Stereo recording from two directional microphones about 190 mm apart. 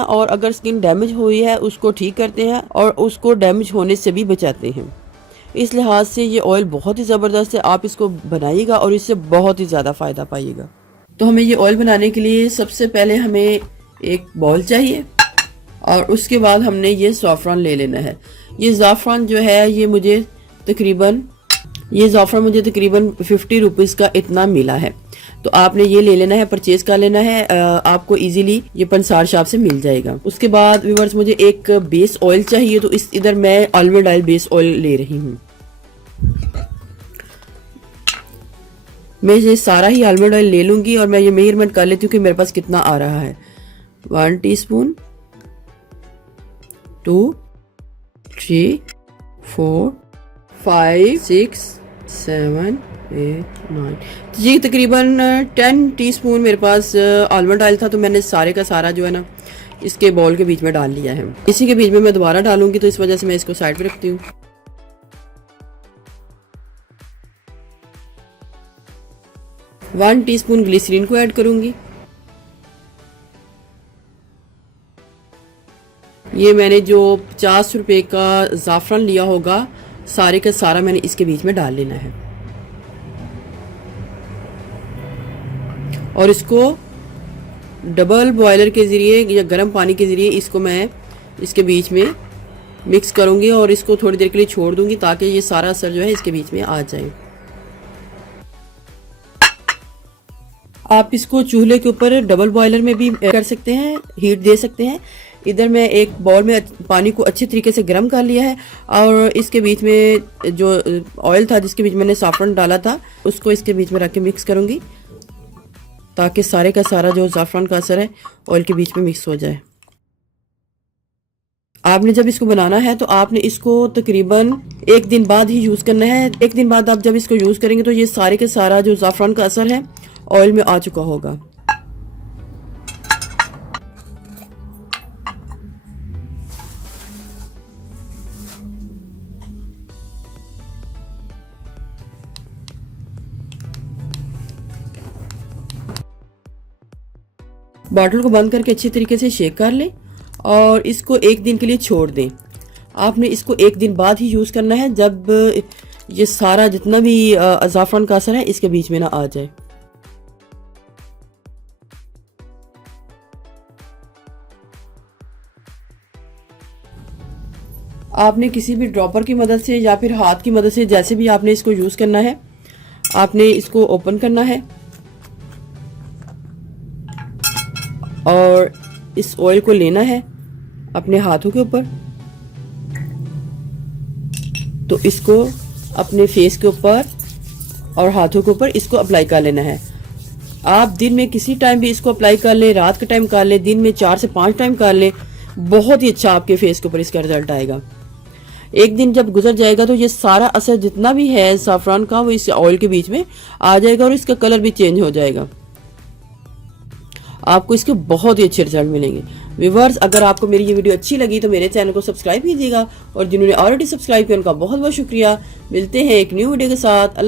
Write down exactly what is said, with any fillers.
और अगर skin damage हुई है उसको ठीक करते हैं और उसको डैमेज होने से भी बचाते हैं। इस लिहाज से ये ऑयल बहुत ही ज़बरदस्त है, आप इसको बनाइएगा और इससे बहुत ही ज़्यादा फ़ायदा पाइएगा। तो हमें ये ऑयल बनाने के लिए सबसे पहले हमें एक बाउल चाहिए और उसके बाद हमने ये ज़ाफ़रान ले लेना है। ये ज़ाफ़रान जो है ये मुझे तकरीबन ये ज़ाफ़रान मुझे तकरीबन फिफ्टी रुपीज़ का इतना मिला है। तो आपने ये ले लेना है, परचेज कर लेना है, आपको इजीली ये पंसार शॉप से मिल जाएगा। उसके बाद व्यूअर्स मुझे एक बेस ऑयल चाहिए, तो इस इधर मैं आलमंड ऑयल बेस ऑयल ले रही हूँ। मैं ये सारा ही आलमंड ऑयल ले लूंगी और मैं ये मेजरमेंट कर लेती हूँ कि मेरे पास कितना आ रहा है। One teaspoon, to, three, four, five, six, seven, eight, nine. ये तकरीबन टेन टीस्पून मेरे पास आलमंड ऑयल था, तो मैंने सारे का सारा जो है ना इसके बाउल के बीच में डाल लिया है। इसी के बीच में मैं दोबारा डालूंगी, तो इस वजह से मैं इसको साइड पे रखती हूँ। वन टीस्पून ग्लिसरीन को ऐड करूंगी। ये मैंने जो पचास रुपए का ज़ाफ़रान लिया होगा सारे का सारा मैंने इसके बीच में डाल लेना है और इसको डबल बॉयलर के ज़रिए या गर्म पानी के ज़रिए इसको मैं इसके बीच में मिक्स करूंगी और इसको थोड़ी देर के लिए छोड़ दूंगी ताकि ये सारा असर जो है इसके बीच में आ जाए। आप इसको चूल्हे के ऊपर डबल बॉयलर में भी कर सकते हैं, हीट दे सकते हैं। इधर मैं एक बाउल में पानी को अच्छे तरीके से गर्म कर लिया है और इसके बीच में जो ऑयल था जिसके बीच मैंने ज़ाफ़रान डाला था उसको इसके बीच में रख के मिक्स करूंगी ताकि सारे का सारा जो ज़ाफ़रान का असर है ऑयल के बीच में मिक्स हो जाए। आपने जब इसको बनाना है तो आपने इसको तकरीबन एक दिन बाद ही यूज़ करना है। एक दिन बाद आप जब इसको यूज़ करेंगे तो ये सारे के सारा जो ज़ाफ़रान का असर है ऑयल में आ चुका होगा। बॉटल को बंद करके अच्छी तरीके से शेक कर लें और इसको एक दिन के लिए छोड़ दें। आपने इसको एक दिन बाद ही यूज़ करना है जब ये सारा जितना भी ज़ाफ़रान का असर है इसके बीच में ना आ जाए। आपने किसी भी ड्रॉपर की मदद से या फिर हाथ की मदद से जैसे भी आपने इसको यूज़ करना है आपने इसको ओपन करना है और इस ऑयल को लेना है अपने हाथों के ऊपर, तो इसको अपने फेस के ऊपर और हाथों के ऊपर इसको अप्लाई कर लेना है। आप दिन में किसी टाइम भी इसको अप्लाई कर लें, रात के टाइम कर लें, दिन में चार से पाँच टाइम कर लें, बहुत ही अच्छा आपके फेस के ऊपर इसका रिजल्ट आएगा। एक दिन जब गुजर जाएगा तो ये सारा असर जितना भी है ज़ाफ़रान का वो इस ऑयल के बीच में आ जाएगा और इसका कलर भी चेंज हो जाएगा। आपको इसके बहुत ही अच्छे रिजल्ट मिलेंगे। व्यूअर्स, अगर आपको मेरी ये वीडियो अच्छी लगी तो मेरे चैनल को सब्सक्राइब कीजिएगा और जिन्होंने ऑलरेडी सब्सक्राइब किया उनका बहुत बहुत शुक्रिया। मिलते हैं एक न्यू वीडियो के साथ।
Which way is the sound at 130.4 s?
40° right (ahead or behind).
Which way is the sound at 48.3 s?
45° right (ahead or behind).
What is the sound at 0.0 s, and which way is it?
Speech, 30° right (ahead or behind).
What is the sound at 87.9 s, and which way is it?
Speech, 50° right (ahead or behind).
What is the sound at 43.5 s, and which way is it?
Music, 45° right (ahead or behind).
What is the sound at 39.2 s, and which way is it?
Speech, 45° right (ahead or behind).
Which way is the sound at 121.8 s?
45° right (ahead or behind).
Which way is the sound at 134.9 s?
Centre (ahead or behind).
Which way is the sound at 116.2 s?
45° right (ahead or behind).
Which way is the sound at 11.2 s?
45° right (ahead or behind).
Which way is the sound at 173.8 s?
35° right (ahead or behind).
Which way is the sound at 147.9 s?
45° right (ahead or behind).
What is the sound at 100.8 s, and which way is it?
Speech, 40° right (ahead or behind).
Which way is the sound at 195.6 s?
40° right (ahead or behind).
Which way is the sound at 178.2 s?
35° right (ahead or behind).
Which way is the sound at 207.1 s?
30° right (ahead or behind).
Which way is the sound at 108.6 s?
45° right (ahead or behind).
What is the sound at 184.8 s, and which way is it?
Speech, 40° right (ahead or behind).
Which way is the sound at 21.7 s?
40° right (ahead or behind).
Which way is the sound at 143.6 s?
5° left (ahead or behind).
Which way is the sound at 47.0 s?
45° right (ahead or behind).